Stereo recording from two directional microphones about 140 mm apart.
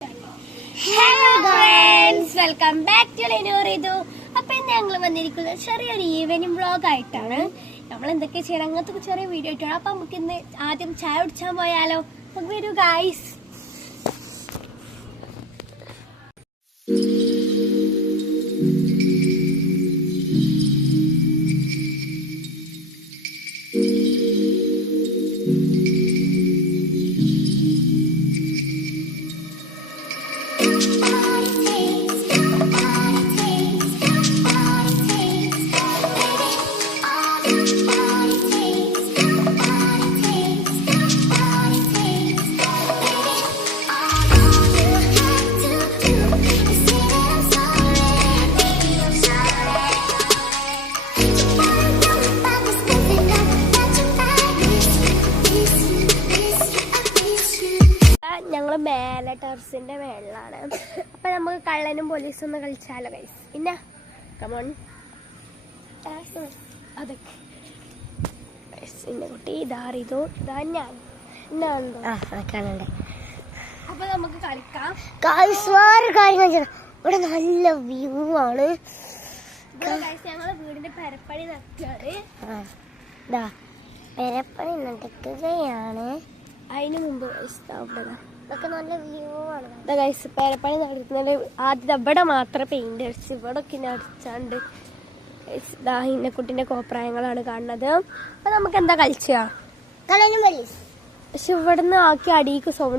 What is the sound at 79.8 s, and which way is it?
A child's voice, 10° left (ahead or behind).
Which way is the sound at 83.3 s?
10° right (ahead or behind).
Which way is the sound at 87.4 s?
25° right (ahead or behind).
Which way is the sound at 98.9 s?
5° left (ahead or behind).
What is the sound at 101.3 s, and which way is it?
A woman's voice, 20° left (ahead or behind).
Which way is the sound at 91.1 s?
15° left (ahead or behind).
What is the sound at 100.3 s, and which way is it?
Speech, 40° left (ahead or behind).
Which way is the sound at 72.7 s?
15° right (ahead or behind).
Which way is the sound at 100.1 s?
30° left (ahead or behind).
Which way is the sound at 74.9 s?
Centre (ahead or behind).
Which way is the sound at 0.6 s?
5° left (ahead or behind).